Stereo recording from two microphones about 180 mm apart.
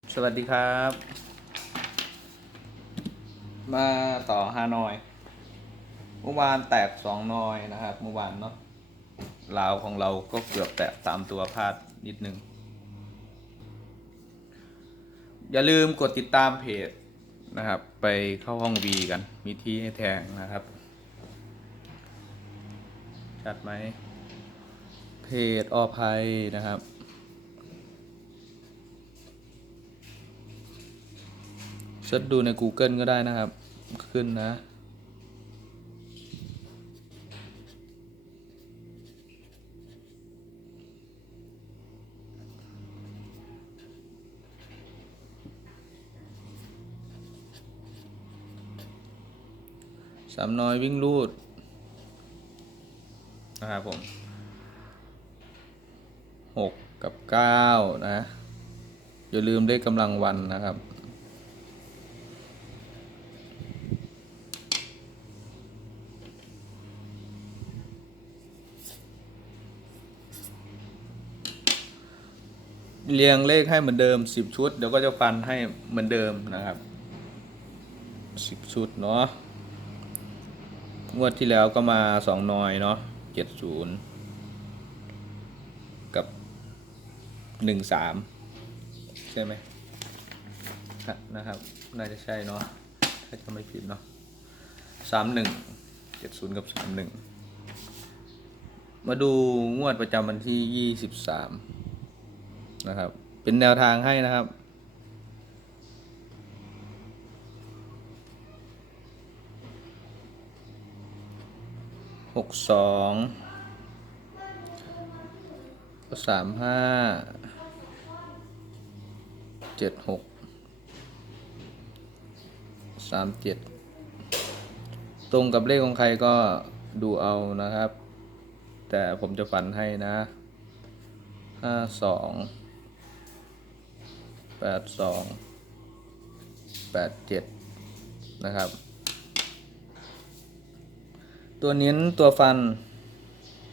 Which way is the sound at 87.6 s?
40° right (ahead or behind).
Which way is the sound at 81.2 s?
35° right (ahead or behind).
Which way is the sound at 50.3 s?
35° right (ahead or behind).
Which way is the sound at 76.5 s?
20° right (ahead or behind).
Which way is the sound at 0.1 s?
15° right (ahead or behind).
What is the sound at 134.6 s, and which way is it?
Speech, 35° right (ahead or behind).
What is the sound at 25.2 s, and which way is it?
Speech, 20° right (ahead or behind).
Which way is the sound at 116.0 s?
30° right (ahead or behind).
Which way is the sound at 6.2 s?
15° right (ahead or behind).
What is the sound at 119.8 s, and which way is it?
Speech, 25° right (ahead or behind).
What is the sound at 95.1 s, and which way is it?
Speech, 5° right (ahead or behind).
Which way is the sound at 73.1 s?
25° right (ahead or behind).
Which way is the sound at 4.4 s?
Centre (ahead or behind).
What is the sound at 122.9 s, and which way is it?
Speech, 35° right (ahead or behind).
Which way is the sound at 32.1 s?
35° right (ahead or behind).